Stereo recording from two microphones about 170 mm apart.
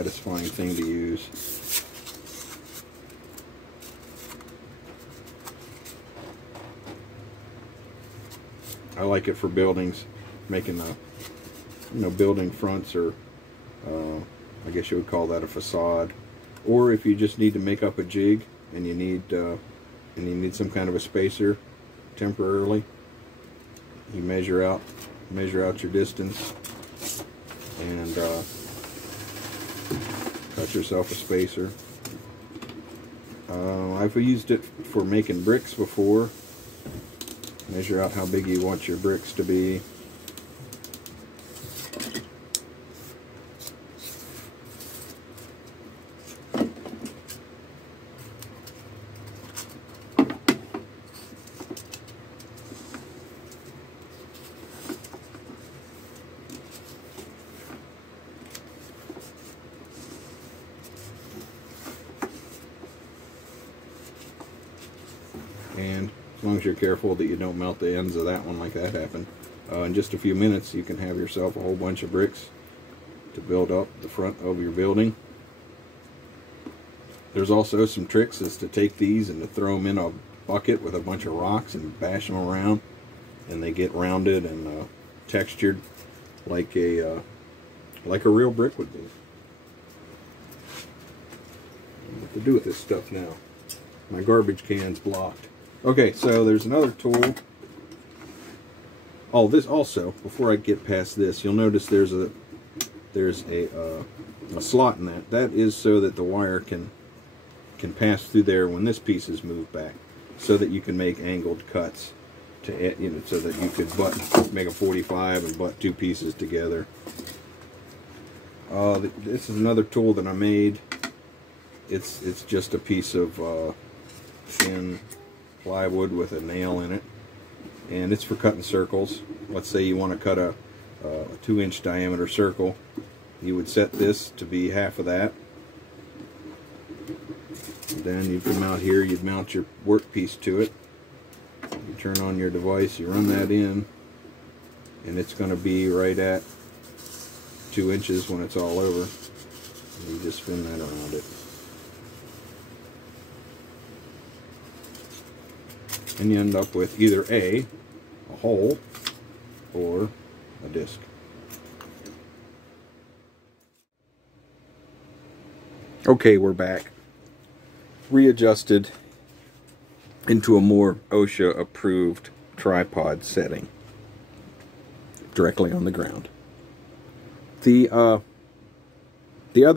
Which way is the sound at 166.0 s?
Centre (ahead or behind).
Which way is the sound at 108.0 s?
40° left (ahead or behind).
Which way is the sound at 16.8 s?
40° left (ahead or behind).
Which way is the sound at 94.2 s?
55° left (ahead or behind).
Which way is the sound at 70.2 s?
40° left (ahead or behind).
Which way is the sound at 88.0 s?
50° left (ahead or behind).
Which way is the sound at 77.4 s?
35° left (ahead or behind).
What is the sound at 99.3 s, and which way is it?
Speech, 40° left (ahead or behind).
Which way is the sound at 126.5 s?
40° left (ahead or behind).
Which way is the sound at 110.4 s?
40° left (ahead or behind).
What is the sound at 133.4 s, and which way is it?
Speech, 40° left (ahead or behind).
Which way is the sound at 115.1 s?
45° left (ahead or behind).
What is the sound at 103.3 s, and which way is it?
Speech, 35° left (ahead or behind).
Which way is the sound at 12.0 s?
40° left (ahead or behind).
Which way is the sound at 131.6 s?
40° left (ahead or behind).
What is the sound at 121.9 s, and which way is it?
Speech, 40° left (ahead or behind).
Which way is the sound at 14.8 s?
40° left (ahead or behind).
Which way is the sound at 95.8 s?
40° left (ahead or behind).